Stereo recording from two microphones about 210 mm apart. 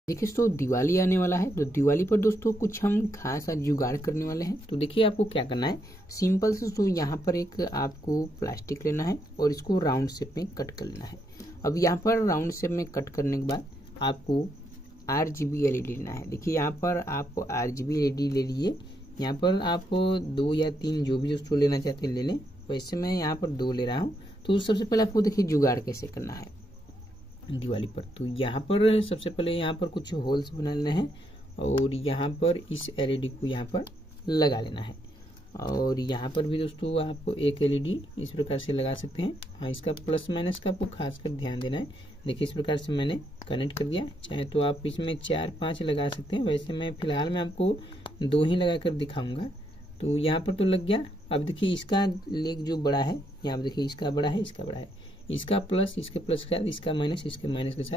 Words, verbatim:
देखिए दोस्तों दिवाली आने वाला है, तो दिवाली पर दोस्तों कुछ हम खास आज जुगाड़ करने वाले हैं। तो देखिए आपको क्या करना है, सिंपल से दोस्तों यहाँ पर एक आपको प्लास्टिक लेना है और इसको राउंड शेप में कट कर लेना है। अब यहाँ पर राउंड शेप में कट करने के बाद आपको R G B L E D लेना है। देखिए यहाँ पर आप R G B L E D ले लीजिए, यहाँ पर आप दो या तीन जो भी दोस्तों लेना चाहते हैं ले लें। वैसे मैं यहाँ पर दो ले रहा हूँ। तो सबसे पहले आपको देखिए जुगाड़ कैसे करना है दिवाली पर। तो यहाँ पर सबसे पहले यहाँ पर कुछ होल्स बना लेना है और यहाँ पर इस एल ई डी को यहाँ पर लगा लेना है। और यहाँ पर भी दोस्तों आप एक एल ई डी इस प्रकार से लगा सकते हैं। हाँ, इसका प्लस माइनस का आपको खासकर ध्यान देना है। देखिए इस प्रकार से मैंने कनेक्ट कर दिया। चाहे तो आप इसमें चार पाँच लगा सकते हैं, वैसे मैं फिलहाल मैं आपको दो ही लगा कर दिखाऊंगा। तो यहाँ पर तो लग गया। अब देखिए इसका लेग जो बड़ा है, यहाँ पर देखिए इसका बड़ा है, इसका बड़ा है, इसका प्लस इसके प्लस के साथ, इसका माइनस इसके माइनस के साथ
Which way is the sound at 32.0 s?
25° left (ahead or behind).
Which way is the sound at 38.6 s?
25° left (ahead or behind).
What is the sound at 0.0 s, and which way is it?
Speech, 15° left (ahead or behind).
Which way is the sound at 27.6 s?
25° left (ahead or behind).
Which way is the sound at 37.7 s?
65° left (ahead or behind).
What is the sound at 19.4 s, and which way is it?
Speech, 20° left (ahead or behind).